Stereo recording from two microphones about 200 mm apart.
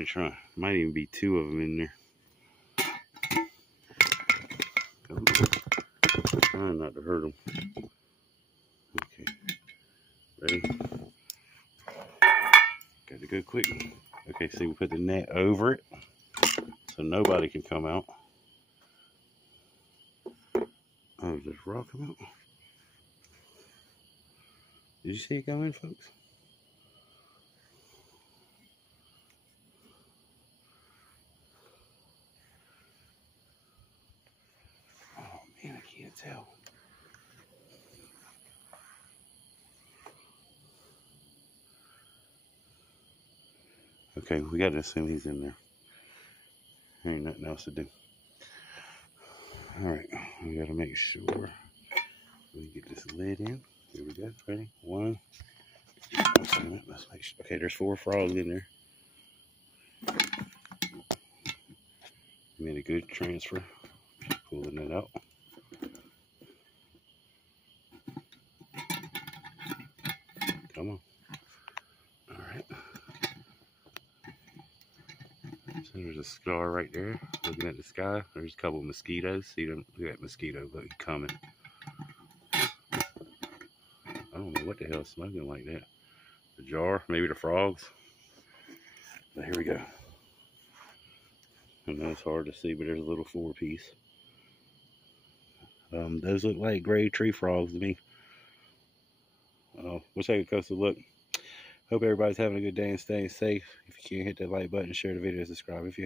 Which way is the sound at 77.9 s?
Centre (ahead or behind).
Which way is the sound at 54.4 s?
15° right (ahead or behind).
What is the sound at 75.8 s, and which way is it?
Speech, centre (ahead or behind).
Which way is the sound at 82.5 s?
5° right (ahead or behind).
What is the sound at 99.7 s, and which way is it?
Speech, centre (ahead or behind).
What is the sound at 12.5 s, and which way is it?
Clang, 5° left (ahead or behind).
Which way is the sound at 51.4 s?
35° left (ahead or behind).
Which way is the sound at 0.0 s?
5° right (ahead or behind).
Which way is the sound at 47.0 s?
20° left (ahead or behind).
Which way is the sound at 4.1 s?
60° left (ahead or behind).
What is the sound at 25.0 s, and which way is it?
Speech, 25° left (ahead or behind).